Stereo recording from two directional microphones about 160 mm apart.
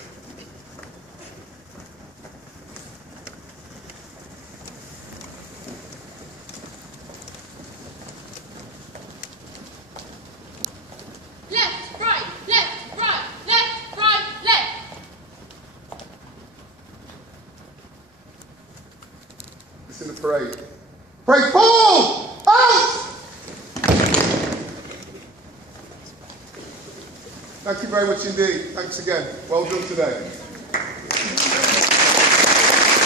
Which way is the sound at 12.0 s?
45° right (ahead or behind).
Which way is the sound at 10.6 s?
Centre (ahead or behind).